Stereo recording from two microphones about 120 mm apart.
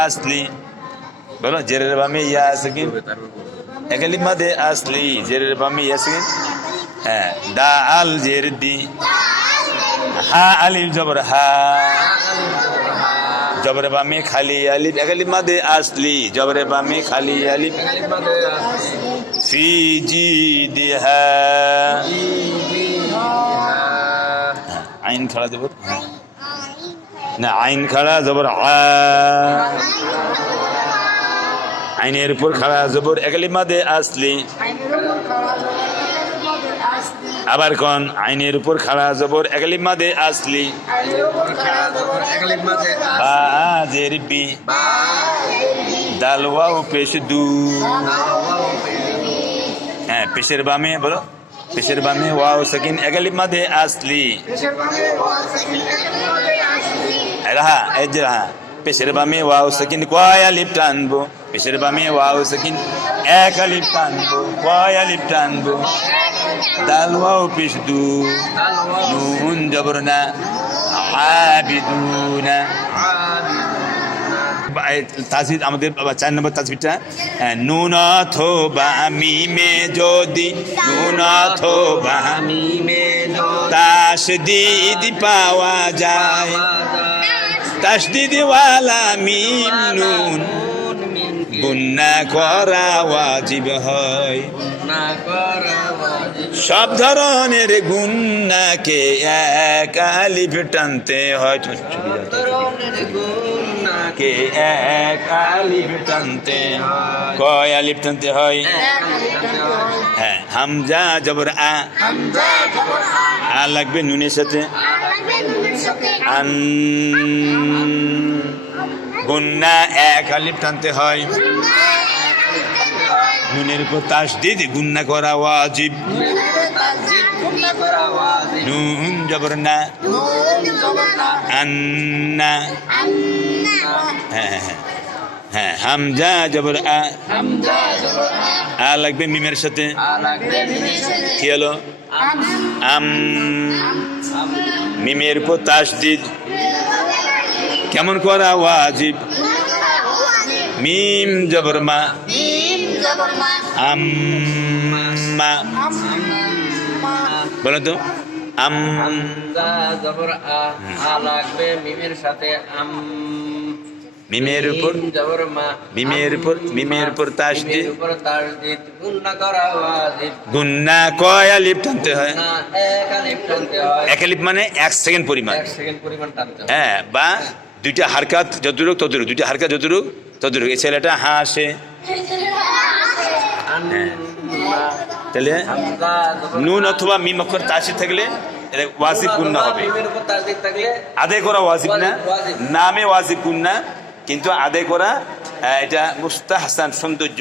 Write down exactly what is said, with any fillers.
असली बोलो जेरे बामी या सकिन एकालिफ मध्ये असली जेरे बामी या सकिन दा आल जेर दी हा अलिफ जबर हा जबर बामी खाली अलिफ एकालिफ मध्ये असली जबर बामी खाली अलिफ फी जीदिहा आइन खड़ा जबर ना आइन खड़ा जबर आ आइनेर ऊपर खड़ा जबर एकालिफ मध्ये असली আবার কোন আইনের উপর খাড়া জবর একালিফ মাদে আসলি বা জের বি দাল ওয়াও পেশ দু হ্যাঁ পেশের বামে বলো পেশের বামে ওয়াও সাকিন একালিফ মাদে আসলি রাহা এজরা পেশের বামে ওয়াও সাকিন কয় আলিফ টানবো পেশের বামে ওয়াও সাকিন এক আলিফ টানবো কয় আলিফ টানবো দাল ওয়াও পেশ দু নুন জবর না আবিদুনা তাসবিদ আমাদের চার নম্বর তাসবিদটা নুন অথবা মিমে যদি নুন অথবা মিমে তাসদিদ পাওয়া যায় তাসদিদ ওয়ালা মিম নুন গুন্না করা ওয়াজিব হয় সব ধরনের গুন্নাকে এক আলিফ টানতে হয় কে এক আলিফ টানতে হয় কয় আলিফ টানতে হয় হ্যাঁ হামজা জবর আ আ লাগবে নুনের সাথে আন গুন্না এক আলিফ টানতে হয় নুনের উপর তাসদিদ গুন্না করা ওয়াজিব নুন জবর না আন্না হ্যাঁ হ্যাঁ হামজা জবর আ আ লাগবে মিমের সাথে কি হলো আম মিমের উপর তাসদিদ কেমন করা ওয়াজিব মিম জবর মা আম্মা বলো তো আম জবর আ লাগবে মিমের সাথে আম মিমের উপর জবর মা মিমের উপর মিমের উপর তাসদিদ উপর তাসদিদ গুন্না করা ওয়াজিব গুন্না কয় আলিফ টানতে হয় না এক আলিফ টানতে হয় এক আলিফ মানে এক সেকেন্ড পরিমাণ এক সেকেন্ড পরিমাণ টানতে হয় হ্যাঁ বা দুইটা হারকাত যতটুকু ততটুকু দুইটা হারকাত যতটুকু ততটুকু এই ছেলেটা হাসে তাহলে নুন অথবা মিম অক্ষর তাসদিদ থাকলে ওয়াজিব গুন্না হবে আদায় করা ওয়াজিব না নামে ওয়াজিব গুন্না কিন্তু আদায় করা এটা মুস্তাহসান সৌন্দর্য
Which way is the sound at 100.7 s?
15° right (ahead or behind).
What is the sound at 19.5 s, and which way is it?
A man's voice, 30° right (ahead or behind).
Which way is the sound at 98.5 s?
30° right (ahead or behind).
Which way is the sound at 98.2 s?
45° right (ahead or behind).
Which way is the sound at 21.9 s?
25° right (ahead or behind).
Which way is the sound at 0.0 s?
25° right (ahead or behind).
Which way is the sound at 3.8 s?
35° right (ahead or behind).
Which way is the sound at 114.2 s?
20° right (ahead or behind).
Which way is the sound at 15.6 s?
15° right (ahead or behind).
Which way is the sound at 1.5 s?
20° right (ahead or behind).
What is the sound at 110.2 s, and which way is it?
A man's voice, 10° right (ahead or behind).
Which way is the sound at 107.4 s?
5° left (ahead or behind).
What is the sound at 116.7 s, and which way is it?
Speech, 40° right (ahead or behind).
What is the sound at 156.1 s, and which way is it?
Speech, 90° left.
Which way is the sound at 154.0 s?
20° right (ahead or behind).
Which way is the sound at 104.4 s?
10° right (ahead or behind).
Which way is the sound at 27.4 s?
15° right (ahead or behind).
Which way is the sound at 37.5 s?
15° right (ahead or behind).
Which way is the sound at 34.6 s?
25° right (ahead or behind).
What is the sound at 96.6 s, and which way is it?
Mantra, 15° right (ahead or behind).